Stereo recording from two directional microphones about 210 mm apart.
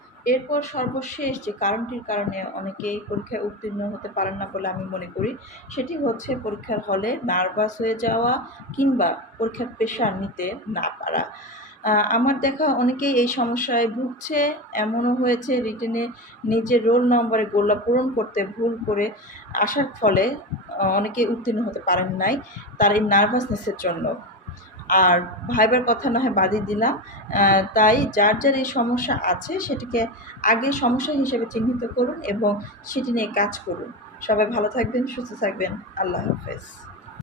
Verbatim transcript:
এরপর সর্বশেষ যে কারণটির কারণে অনেকেই পরীক্ষায় উত্তীর্ণ হতে পারেন না বলে আমি মনে করি, সেটি হচ্ছে পরীক্ষার হলে নার্ভাস হয়ে যাওয়া কিংবা পরীক্ষার প্রেশার নিতে না পারা। আমার দেখা অনেকেই এই সমস্যায় ভুগছে। এমনও হয়েছে রিটেনে নিজের রোল নম্বরে গোলা পূরণ করতে ভুল করে আসার ফলে অনেকেই উত্তীর্ণ হতে পারেন নাই তার এই নার্ভাসনেসের জন্য। আর ভাইবার কথা না হয় বাদই দিলাম। তাই যার যার এই সমস্যা আছে সেটিকে আগে সমস্যা হিসেবে চিহ্নিত করুন এবং সেটি নিয়ে কাজ করুন। সবাই ভালো থাকবেন, সুস্থ থাকবেন। আল্লাহ হাফেজ।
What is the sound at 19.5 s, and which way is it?
Speech, 40° left (ahead or behind).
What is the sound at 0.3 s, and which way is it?
Speech, 35° left (ahead or behind).